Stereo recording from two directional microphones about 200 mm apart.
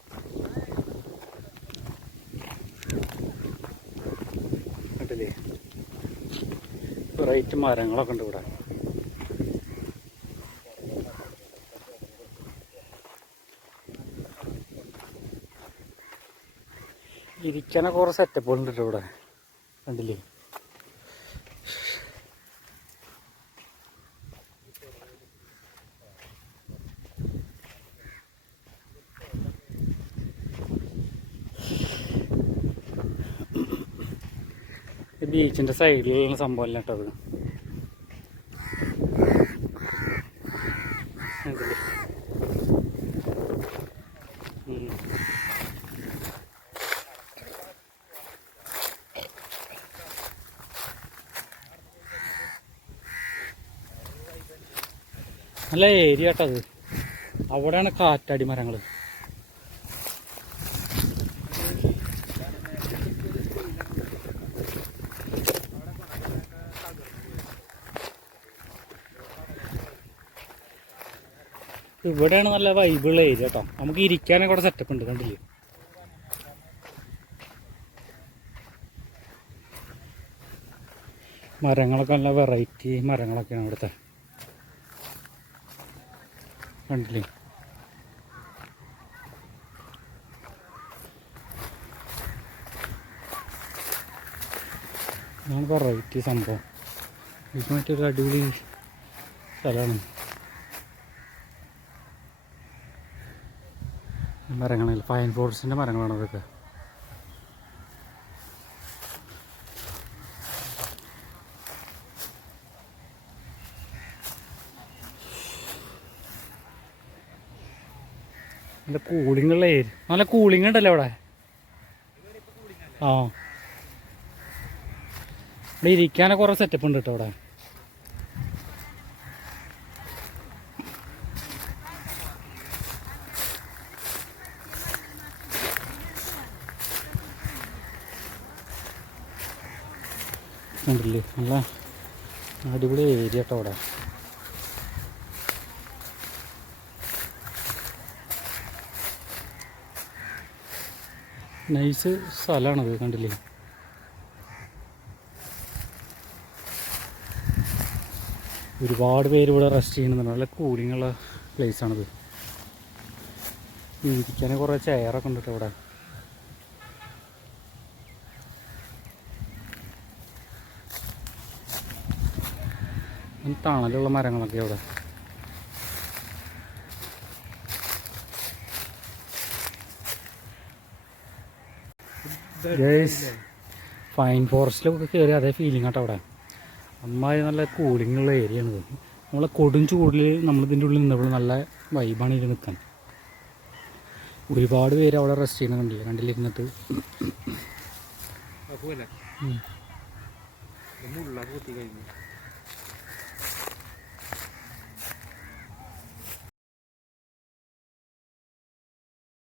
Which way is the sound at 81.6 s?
40° right (ahead or behind).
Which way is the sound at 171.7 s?
15° left (ahead or behind).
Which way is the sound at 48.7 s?
5° right (ahead or behind).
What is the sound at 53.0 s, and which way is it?
Crow, 40° left (ahead or behind).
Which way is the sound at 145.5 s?
10° left (ahead or behind).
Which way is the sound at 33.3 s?
25° left (ahead or behind).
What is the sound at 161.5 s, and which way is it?
Speech, 20° left (ahead or behind).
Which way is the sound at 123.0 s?
35° right (ahead or behind).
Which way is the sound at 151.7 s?
25° right (ahead or behind).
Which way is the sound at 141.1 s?
25° right (ahead or behind).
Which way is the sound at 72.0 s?
40° right (ahead or behind).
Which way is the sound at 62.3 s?
Centre (ahead or behind).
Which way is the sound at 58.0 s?
25° right (ahead or behind).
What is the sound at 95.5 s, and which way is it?
Speech, 35° right (ahead or behind).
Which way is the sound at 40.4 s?
20° left (ahead or behind).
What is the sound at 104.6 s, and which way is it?
Speech, 15° left (ahead or behind).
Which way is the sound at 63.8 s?
10° right (ahead or behind).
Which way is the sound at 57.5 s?
40° right (ahead or behind).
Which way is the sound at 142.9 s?
30° right (ahead or behind).